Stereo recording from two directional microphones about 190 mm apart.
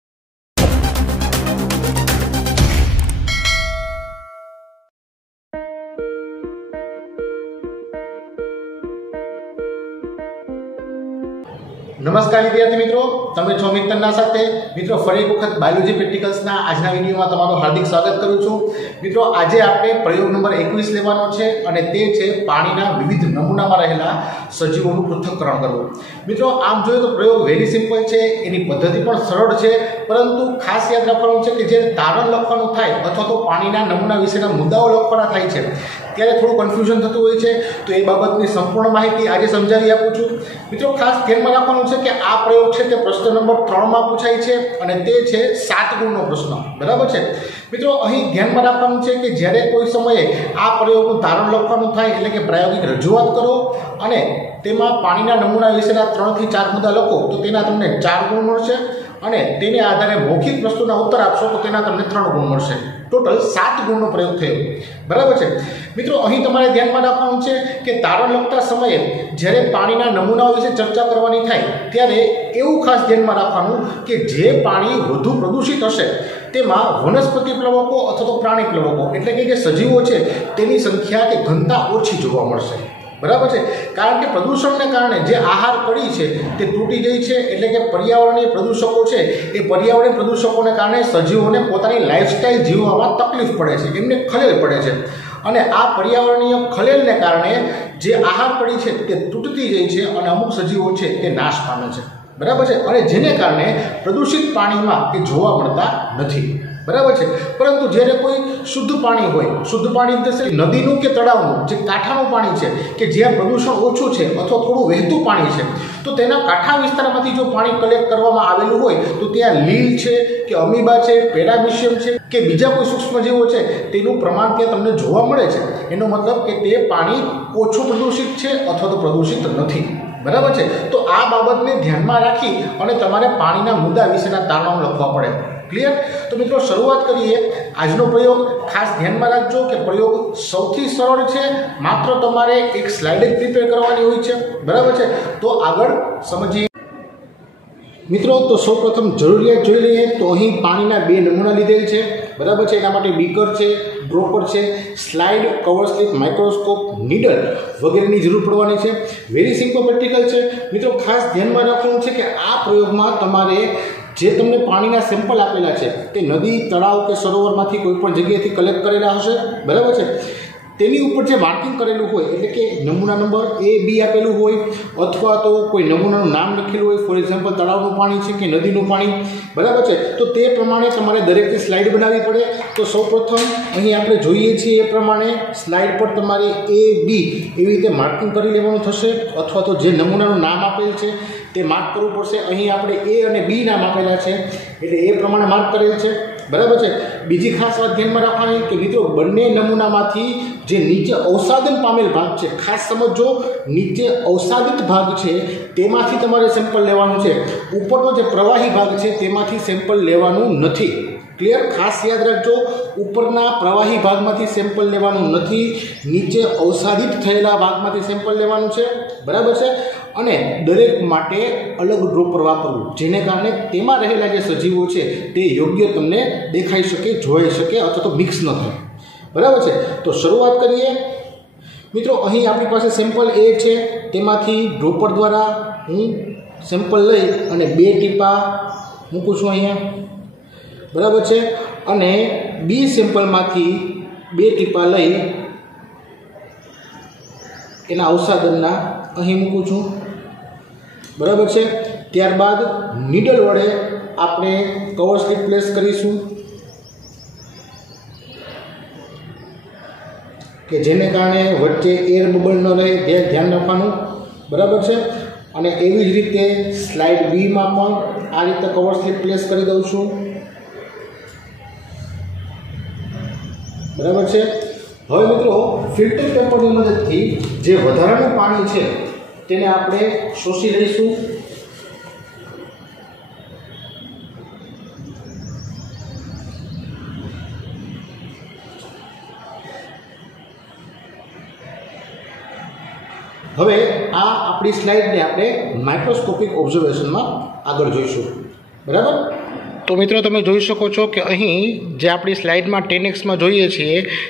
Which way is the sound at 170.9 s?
35° right (ahead or behind).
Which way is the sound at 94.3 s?
Centre (ahead or behind).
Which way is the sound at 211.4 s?
30° right (ahead or behind).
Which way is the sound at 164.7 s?
35° right (ahead or behind).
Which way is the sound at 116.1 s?
Centre (ahead or behind).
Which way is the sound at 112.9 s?
5° right (ahead or behind).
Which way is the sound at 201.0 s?
35° right (ahead or behind).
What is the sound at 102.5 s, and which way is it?
A man's voice, centre (ahead or behind).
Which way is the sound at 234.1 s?
25° right (ahead or behind).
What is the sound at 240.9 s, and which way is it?
A man's voice, 30° right (ahead or behind).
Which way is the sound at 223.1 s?
30° right (ahead or behind).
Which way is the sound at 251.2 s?
30° right (ahead or behind).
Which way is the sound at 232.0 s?
25° right (ahead or behind).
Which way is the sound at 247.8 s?
30° right (ahead or behind).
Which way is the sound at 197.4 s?
35° right (ahead or behind).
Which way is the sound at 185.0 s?
25° right (ahead or behind).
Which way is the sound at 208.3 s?
35° right (ahead or behind).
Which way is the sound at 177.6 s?
35° right (ahead or behind).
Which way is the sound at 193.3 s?
35° right (ahead or behind).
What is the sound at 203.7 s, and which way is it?
A man's voice, 30° right (ahead or behind).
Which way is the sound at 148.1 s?
30° right (ahead or behind).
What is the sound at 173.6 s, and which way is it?
A man's voice, 35° right (ahead or behind).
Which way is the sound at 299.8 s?
5° right (ahead or behind).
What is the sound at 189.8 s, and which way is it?
A man's voice, 30° right (ahead or behind).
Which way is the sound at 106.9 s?
5° right (ahead or behind).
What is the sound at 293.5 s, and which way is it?
A man's voice, 30° right (ahead or behind).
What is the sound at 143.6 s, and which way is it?
A man's voice, centre (ahead or behind).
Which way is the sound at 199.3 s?
35° right (ahead or behind).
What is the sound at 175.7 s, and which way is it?
A man's voice, 30° right (ahead or behind).